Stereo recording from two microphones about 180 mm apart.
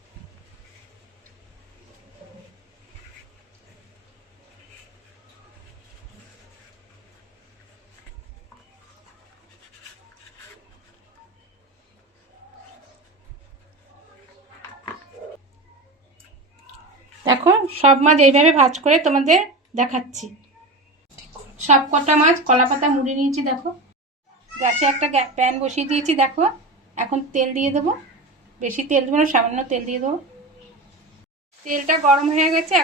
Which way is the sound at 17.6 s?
35° right (ahead or behind).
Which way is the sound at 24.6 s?
35° right (ahead or behind).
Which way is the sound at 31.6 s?
45° right (ahead or behind).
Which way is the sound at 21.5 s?
40° right (ahead or behind).